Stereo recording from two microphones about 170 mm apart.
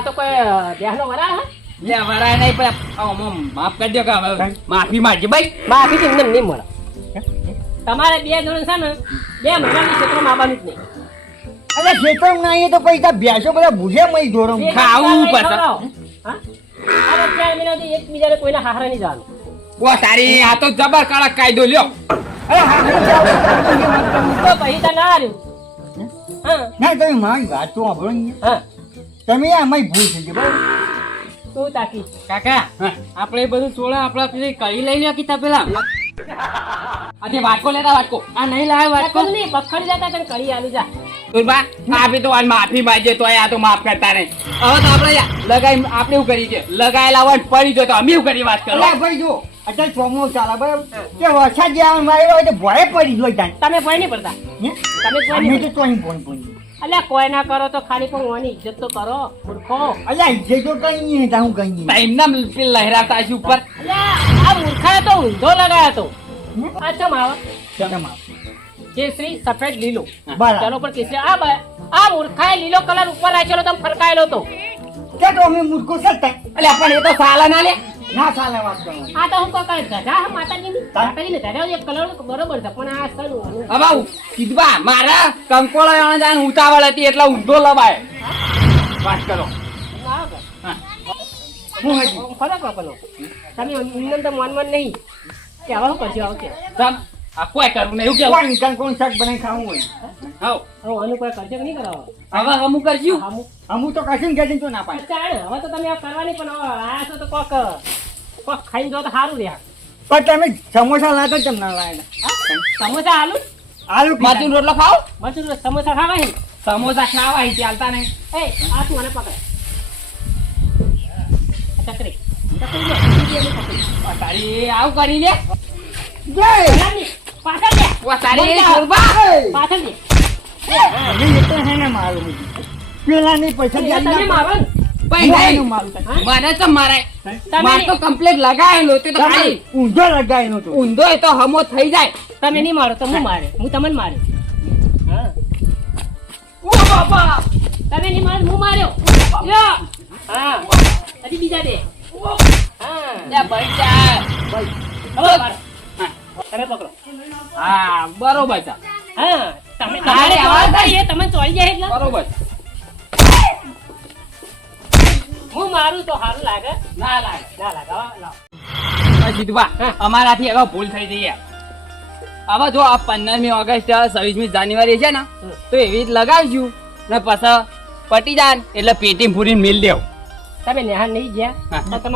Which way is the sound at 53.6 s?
10° left (ahead or behind).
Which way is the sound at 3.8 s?
25° right (ahead or behind).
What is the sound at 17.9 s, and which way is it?
Speech, 20° right (ahead or behind).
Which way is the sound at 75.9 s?
15° right (ahead or behind).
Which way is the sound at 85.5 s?
10° right (ahead or behind).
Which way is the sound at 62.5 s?
20° right (ahead or behind).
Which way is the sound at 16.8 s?
65° right (ahead or behind).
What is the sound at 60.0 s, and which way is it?
Speech, 15° right (ahead or behind).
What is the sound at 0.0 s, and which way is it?
A woman's voice, 25° right (ahead or behind).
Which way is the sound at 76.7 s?
Centre (ahead or behind).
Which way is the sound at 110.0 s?
15° right (ahead or behind).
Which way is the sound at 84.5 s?
25° right (ahead or behind).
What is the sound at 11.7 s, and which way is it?
A man's voice, centre (ahead or behind).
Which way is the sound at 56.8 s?
5° left (ahead or behind).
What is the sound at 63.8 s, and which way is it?
Speech, centre (ahead or behind).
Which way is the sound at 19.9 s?
55° right (ahead or behind).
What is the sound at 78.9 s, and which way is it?
Speech, centre (ahead or behind).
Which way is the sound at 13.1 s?
30° right (ahead or behind).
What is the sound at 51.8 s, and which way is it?
Speech, 15° right (ahead or behind).